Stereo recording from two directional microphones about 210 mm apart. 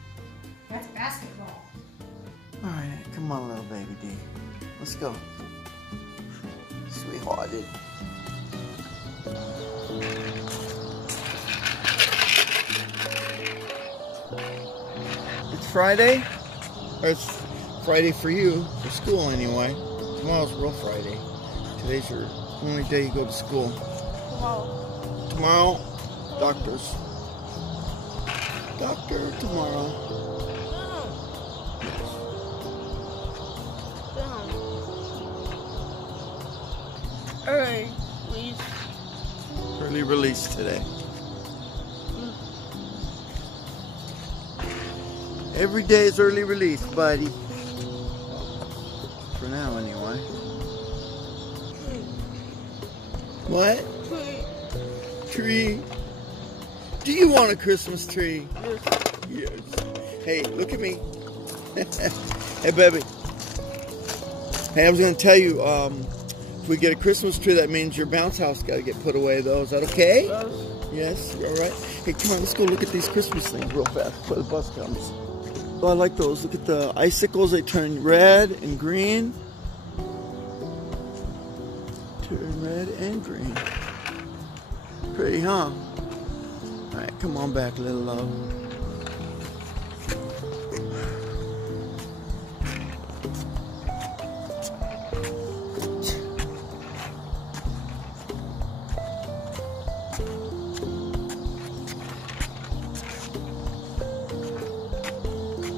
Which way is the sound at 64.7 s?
40° right (ahead or behind).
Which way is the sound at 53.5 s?
45° right (ahead or behind).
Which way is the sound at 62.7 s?
35° right (ahead or behind).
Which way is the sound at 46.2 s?
Centre (ahead or behind).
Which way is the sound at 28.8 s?
40° right (ahead or behind).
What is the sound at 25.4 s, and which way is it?
Speech, 45° right (ahead or behind).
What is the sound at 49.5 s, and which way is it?
Speech, 25° right (ahead or behind).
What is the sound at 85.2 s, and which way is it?
Speech, 25° right (ahead or behind).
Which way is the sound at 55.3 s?
50° right (ahead or behind).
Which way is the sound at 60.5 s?
45° right (ahead or behind).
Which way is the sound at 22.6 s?
50° right (ahead or behind).